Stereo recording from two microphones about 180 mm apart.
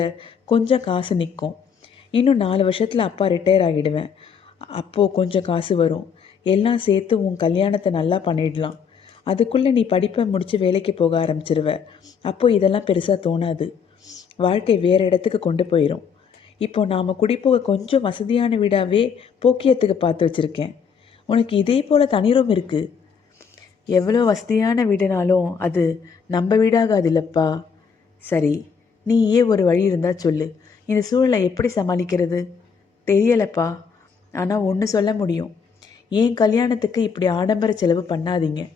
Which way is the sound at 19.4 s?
30° left (ahead or behind).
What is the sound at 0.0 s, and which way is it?
Speech, 30° left (ahead or behind).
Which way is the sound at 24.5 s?
15° left (ahead or behind).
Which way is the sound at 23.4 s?
20° left (ahead or behind).